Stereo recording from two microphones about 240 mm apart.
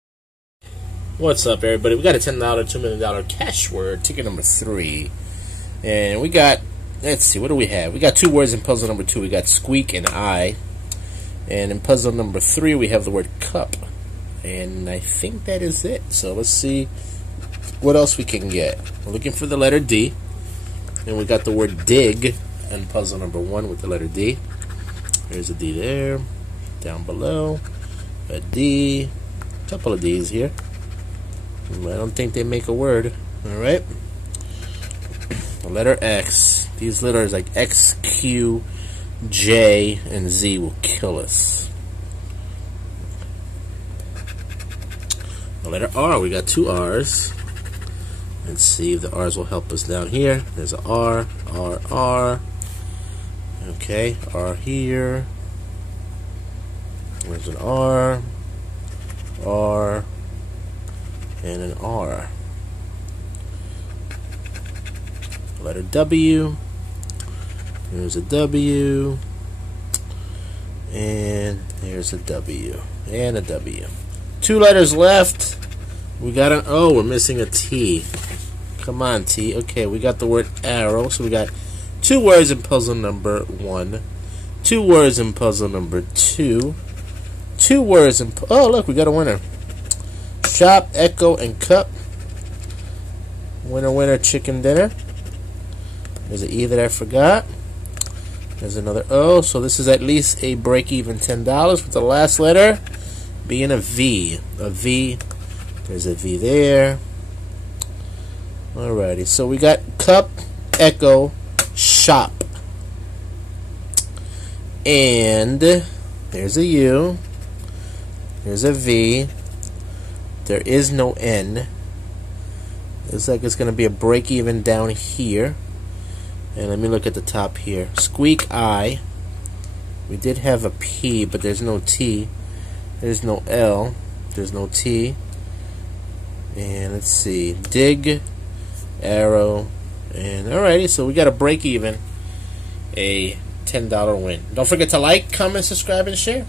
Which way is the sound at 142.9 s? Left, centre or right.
Centre.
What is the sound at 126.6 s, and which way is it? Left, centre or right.
Speech, centre.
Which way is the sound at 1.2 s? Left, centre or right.
Centre.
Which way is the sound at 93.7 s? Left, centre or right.
Centre.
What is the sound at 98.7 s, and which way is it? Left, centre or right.
Speech, centre.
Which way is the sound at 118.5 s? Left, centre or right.
Centre.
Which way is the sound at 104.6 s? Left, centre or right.
Centre.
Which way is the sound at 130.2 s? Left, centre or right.
Centre.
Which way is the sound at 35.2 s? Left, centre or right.
Centre.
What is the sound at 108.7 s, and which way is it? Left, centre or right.
Speech, centre.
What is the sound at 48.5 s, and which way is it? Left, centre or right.
Speech, centre.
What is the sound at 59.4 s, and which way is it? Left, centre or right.
Speech, centre.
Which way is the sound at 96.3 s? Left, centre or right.
Centre.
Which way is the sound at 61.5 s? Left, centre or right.
Centre.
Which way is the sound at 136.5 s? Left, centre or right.
Centre.